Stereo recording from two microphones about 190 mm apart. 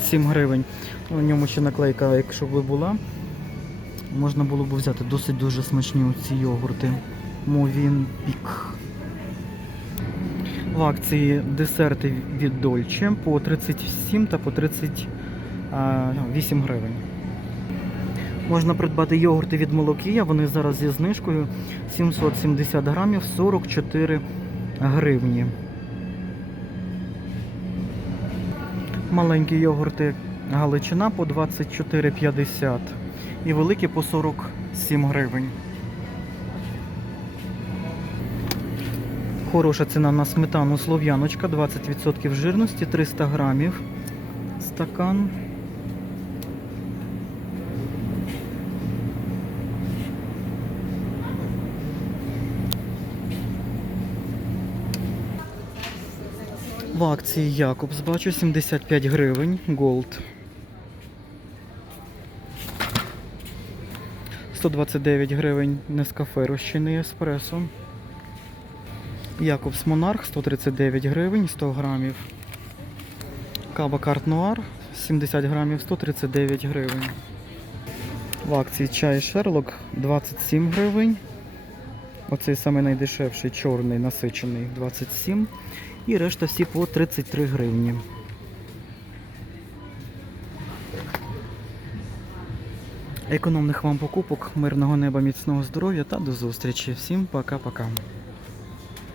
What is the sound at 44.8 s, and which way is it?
A woman's voice, 10° right (ahead or behind).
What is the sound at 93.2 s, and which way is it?
Speech, 15° right (ahead or behind).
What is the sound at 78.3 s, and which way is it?
Speech, 10° right (ahead or behind).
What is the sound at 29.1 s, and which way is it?
A man's voice, 10° right (ahead or behind).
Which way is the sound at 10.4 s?
5° right (ahead or behind).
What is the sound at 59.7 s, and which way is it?
Speech, centre (ahead or behind).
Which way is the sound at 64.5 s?
5° right (ahead or behind).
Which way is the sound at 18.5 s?
15° right (ahead or behind).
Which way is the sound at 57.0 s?
Centre (ahead or behind).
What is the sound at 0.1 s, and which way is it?
Speech, 5° left (ahead or behind).